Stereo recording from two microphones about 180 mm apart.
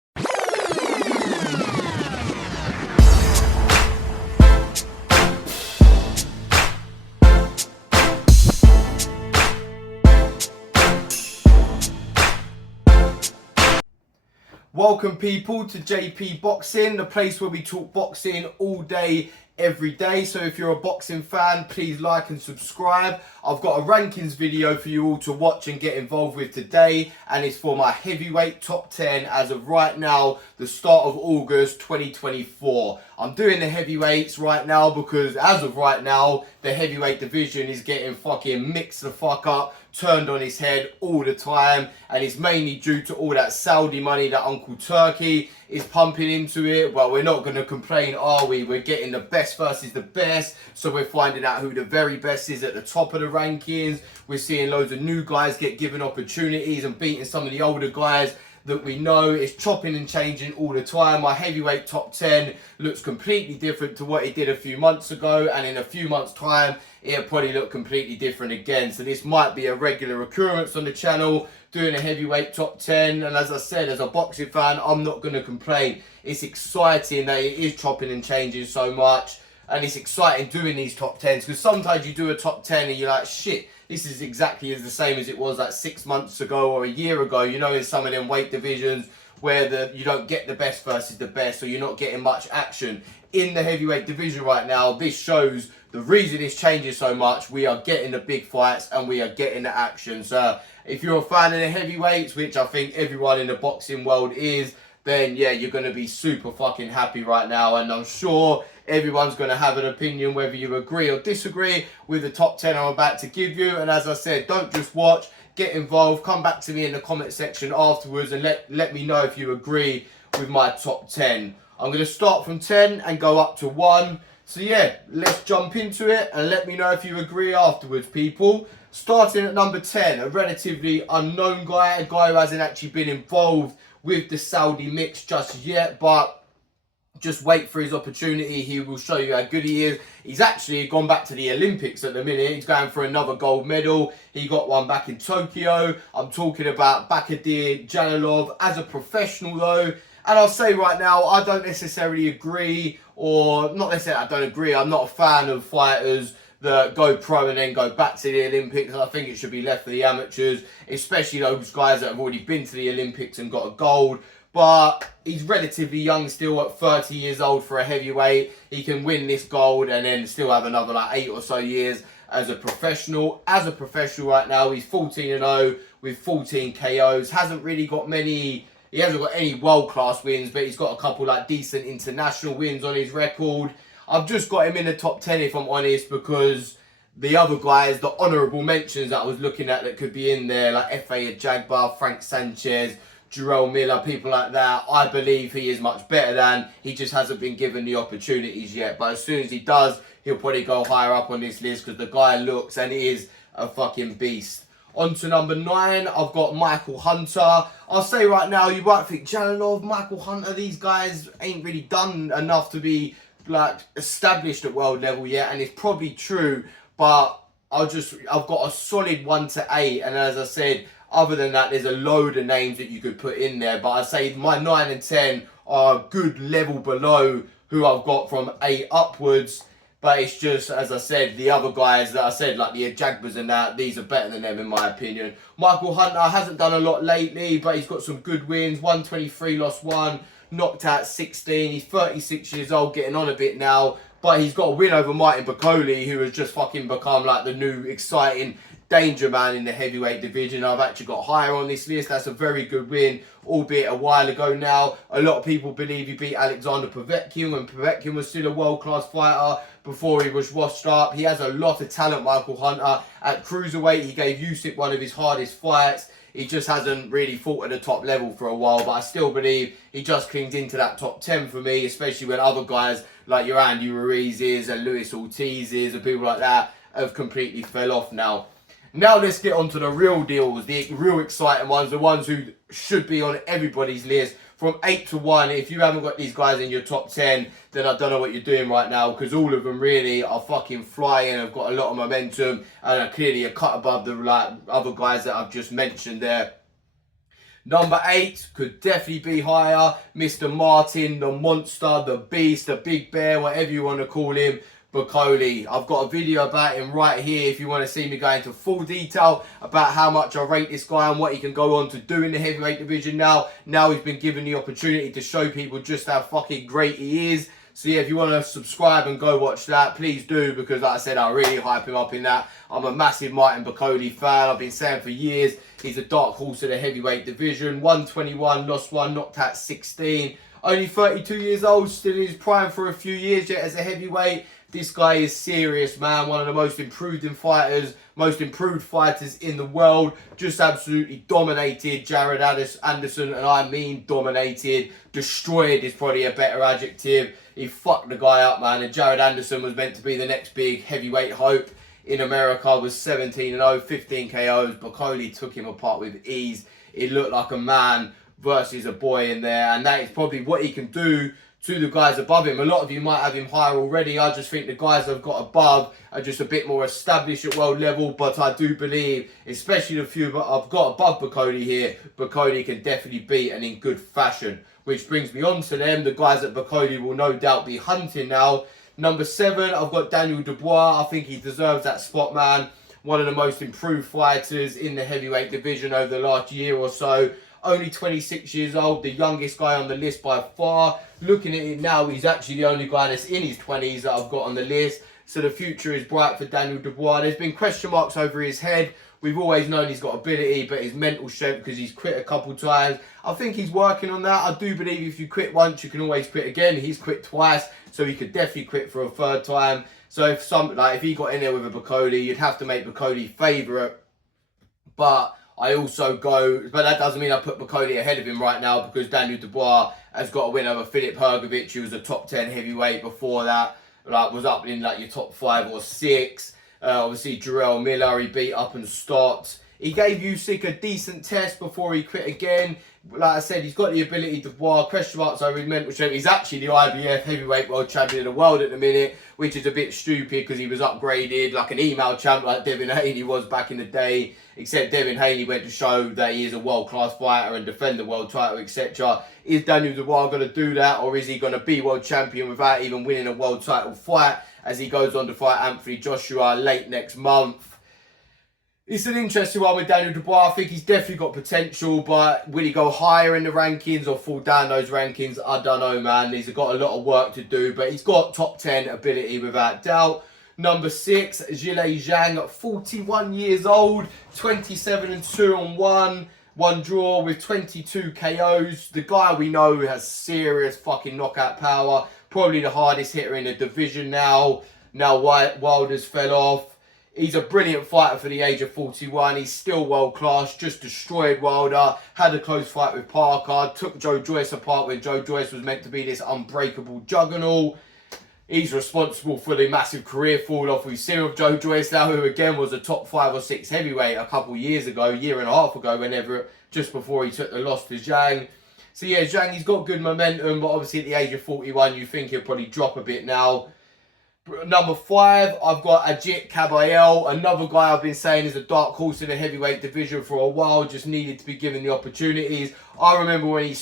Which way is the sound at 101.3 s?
15° right (ahead or behind).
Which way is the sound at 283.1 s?
20° right (ahead or behind).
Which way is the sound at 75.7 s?
20° right (ahead or behind).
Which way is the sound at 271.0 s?
20° right (ahead or behind).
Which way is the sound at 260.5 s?
20° right (ahead or behind).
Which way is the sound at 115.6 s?
20° right (ahead or behind).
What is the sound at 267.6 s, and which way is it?
Speech, 15° right (ahead or behind).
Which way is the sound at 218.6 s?
20° right (ahead or behind).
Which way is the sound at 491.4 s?
20° right (ahead or behind).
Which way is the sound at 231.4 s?
20° right (ahead or behind).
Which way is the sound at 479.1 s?
5° left (ahead or behind).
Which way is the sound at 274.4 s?
15° right (ahead or behind).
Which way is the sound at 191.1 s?
15° right (ahead or behind).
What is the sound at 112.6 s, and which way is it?
Speech, 20° right (ahead or behind).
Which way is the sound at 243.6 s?
20° right (ahead or behind).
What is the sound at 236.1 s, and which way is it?
Speech, 20° right (ahead or behind).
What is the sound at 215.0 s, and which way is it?
Speech, 20° right (ahead or behind).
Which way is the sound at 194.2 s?
20° right (ahead or behind).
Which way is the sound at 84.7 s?
20° right (ahead or behind).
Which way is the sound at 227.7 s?
20° right (ahead or behind).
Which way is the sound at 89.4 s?
15° right (ahead or behind).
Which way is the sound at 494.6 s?
20° right (ahead or behind).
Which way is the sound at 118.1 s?
20° right (ahead or behind).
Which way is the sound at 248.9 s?
15° right (ahead or behind).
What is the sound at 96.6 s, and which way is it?
Speech, 20° right (ahead or behind).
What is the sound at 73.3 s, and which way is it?
Speech, 15° right (ahead or behind).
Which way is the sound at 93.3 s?
20° right (ahead or behind).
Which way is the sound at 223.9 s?
20° right (ahead or behind).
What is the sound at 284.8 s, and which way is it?
Speech, 15° right (ahead or behind).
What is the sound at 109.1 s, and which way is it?
Speech, 20° right (ahead or behind).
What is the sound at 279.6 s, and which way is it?
Speech, 15° right (ahead or behind).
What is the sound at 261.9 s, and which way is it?
Speech, 20° right (ahead or behind).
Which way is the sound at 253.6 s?
20° right (ahead or behind).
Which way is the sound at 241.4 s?
20° right (ahead or behind).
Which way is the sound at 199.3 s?
15° right (ahead or behind).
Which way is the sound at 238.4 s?
20° right (ahead or behind).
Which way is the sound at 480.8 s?
20° right (ahead or behind).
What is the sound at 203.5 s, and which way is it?
Speech, 20° right (ahead or behind).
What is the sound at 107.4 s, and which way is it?
Speech, 20° right (ahead or behind).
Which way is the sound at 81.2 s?
20° right (ahead or behind).